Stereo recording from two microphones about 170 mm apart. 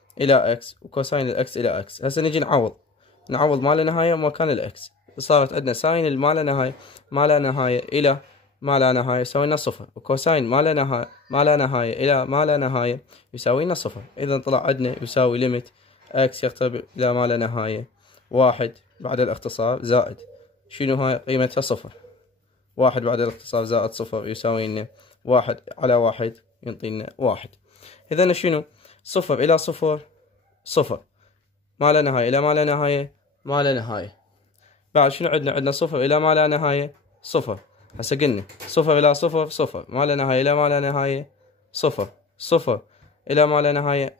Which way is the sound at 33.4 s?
25° left (ahead or behind).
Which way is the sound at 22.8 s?
35° left (ahead or behind).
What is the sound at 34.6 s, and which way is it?
Speech, 40° left (ahead or behind).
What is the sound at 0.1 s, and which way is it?
Speech, 35° left (ahead or behind).